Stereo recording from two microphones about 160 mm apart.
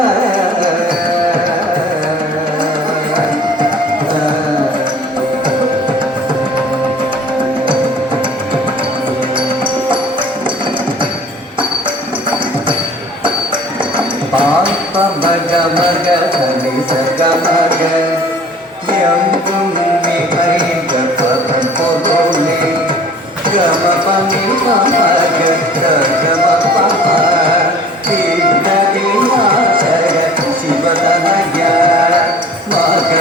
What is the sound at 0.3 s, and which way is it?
Music, 30° right (ahead or behind).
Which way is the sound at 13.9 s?
35° right (ahead or behind).